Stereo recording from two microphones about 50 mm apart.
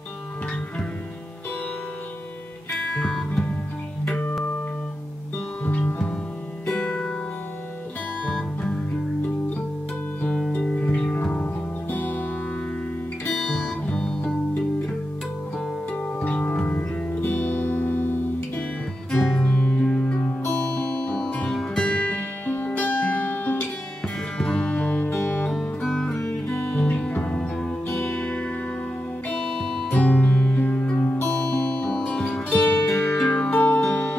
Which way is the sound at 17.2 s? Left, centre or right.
Left.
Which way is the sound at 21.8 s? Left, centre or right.
Left.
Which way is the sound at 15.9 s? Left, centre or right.
Left.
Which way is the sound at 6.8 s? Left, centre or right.
Left.